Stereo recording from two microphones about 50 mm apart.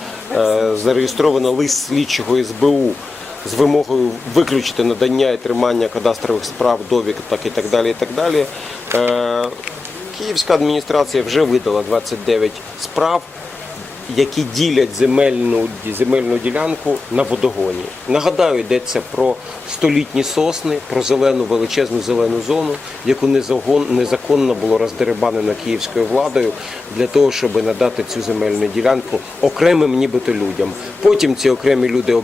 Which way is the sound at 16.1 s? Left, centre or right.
Right.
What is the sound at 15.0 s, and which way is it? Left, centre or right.
Speech, centre.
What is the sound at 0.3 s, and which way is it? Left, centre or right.
Speech, centre.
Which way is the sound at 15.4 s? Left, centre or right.
Right.